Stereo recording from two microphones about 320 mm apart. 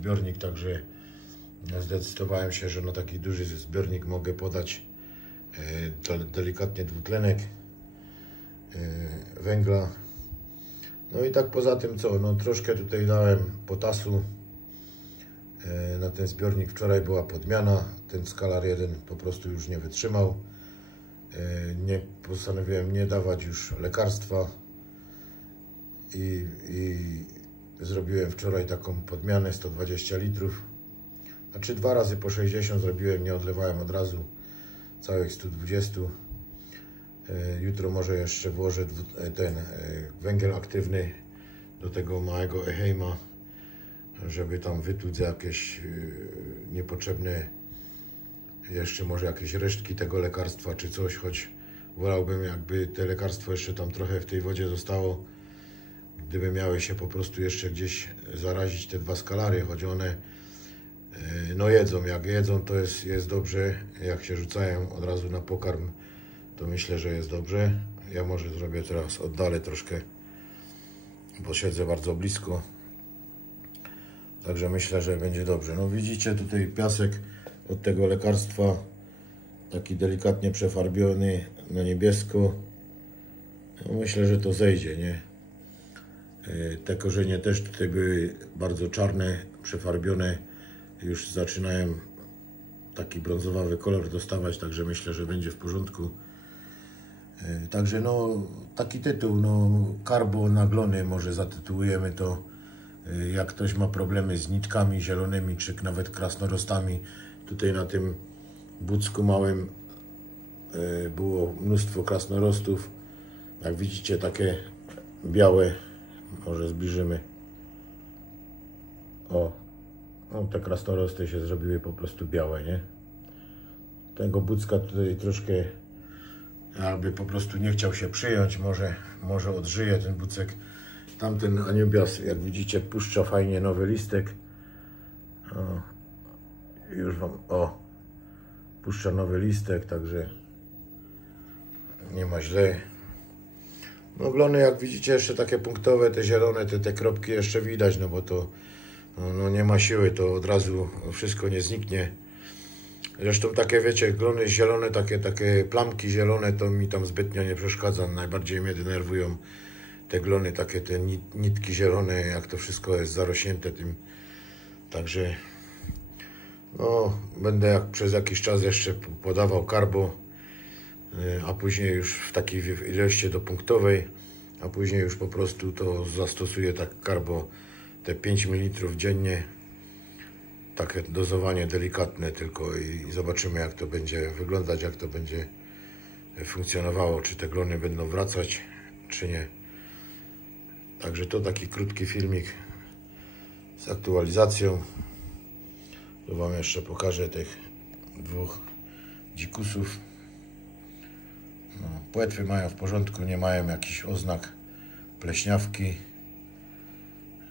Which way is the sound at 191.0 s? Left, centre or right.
Centre.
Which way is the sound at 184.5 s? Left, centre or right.
Centre.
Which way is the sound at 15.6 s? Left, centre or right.
Centre.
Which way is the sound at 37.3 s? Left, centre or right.
Centre.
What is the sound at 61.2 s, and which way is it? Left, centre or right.
Speech, centre.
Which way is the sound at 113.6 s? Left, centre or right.
Right.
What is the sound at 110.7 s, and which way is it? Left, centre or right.
Speech, right.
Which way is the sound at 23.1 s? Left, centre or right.
Centre.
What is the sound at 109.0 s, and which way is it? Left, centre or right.
Speech, right.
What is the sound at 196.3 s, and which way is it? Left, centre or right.
Speech, centre.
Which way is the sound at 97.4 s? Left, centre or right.
Centre.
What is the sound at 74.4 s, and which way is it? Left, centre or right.
Speech, centre.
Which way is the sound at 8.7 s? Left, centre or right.
Centre.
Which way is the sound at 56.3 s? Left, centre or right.
Centre.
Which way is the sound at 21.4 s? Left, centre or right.
Centre.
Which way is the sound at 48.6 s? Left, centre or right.
Centre.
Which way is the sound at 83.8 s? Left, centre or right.
Centre.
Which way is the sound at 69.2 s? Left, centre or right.
Centre.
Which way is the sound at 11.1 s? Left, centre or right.
Centre.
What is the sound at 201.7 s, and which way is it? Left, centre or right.
Speech, centre.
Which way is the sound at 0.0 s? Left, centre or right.
Centre.